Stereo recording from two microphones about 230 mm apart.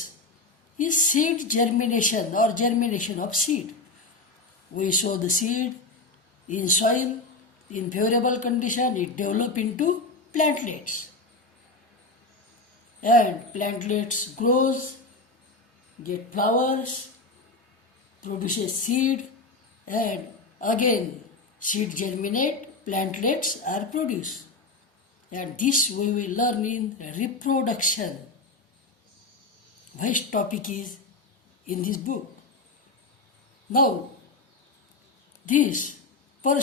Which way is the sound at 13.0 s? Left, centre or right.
Left.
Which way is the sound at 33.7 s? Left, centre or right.
Left.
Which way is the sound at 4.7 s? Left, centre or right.
Left.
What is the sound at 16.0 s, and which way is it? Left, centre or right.
A woman's voice, left.